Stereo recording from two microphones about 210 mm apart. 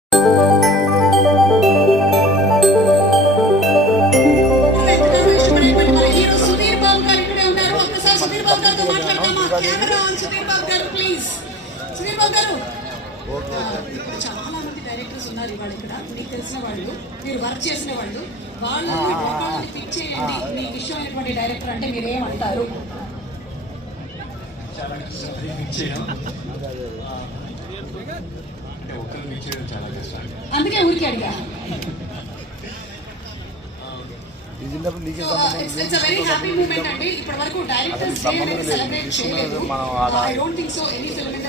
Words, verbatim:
చాలా మంది డైరెక్టర్స్ ఉన్నారు ఇవాళ ఇక్కడ, మీకు తెలిసిన వాళ్ళు, మీరు వర్క్ చేసిన వాళ్ళు, వాళ్ళని పిక్ చేయండి. మీకు ఇష్టమైనటువంటి డైరెక్టర్ అంటే మీరు ఏమంటారు? చాలా కష్టం పిక్ చేయడం, అంటే ఒక్కరు పిక్ చేయడం చాలా కష్టం, అందుకే ఊరికి అడిగా. It's a very happy moment అండి. ఇప్పటి వరకు డైరెక్టర్స్ డే అనేది సెలబ్రేట్ చేయలేదు. I don't think so any film in the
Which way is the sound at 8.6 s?
60° left (ahead or behind).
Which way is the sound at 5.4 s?
60° left (ahead or behind).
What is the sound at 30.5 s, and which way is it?
A woman's voice, 55° left (ahead or behind).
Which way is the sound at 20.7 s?
55° left (ahead or behind).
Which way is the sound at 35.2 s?
55° left (ahead or behind).